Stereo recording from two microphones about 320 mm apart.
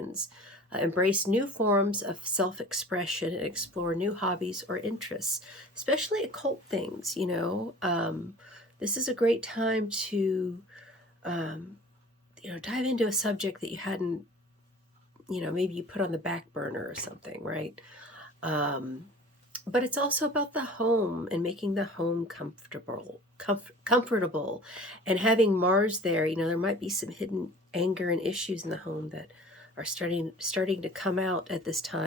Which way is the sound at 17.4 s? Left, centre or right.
Right.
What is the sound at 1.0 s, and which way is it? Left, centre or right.
Speech, centre.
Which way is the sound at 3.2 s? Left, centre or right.
Right.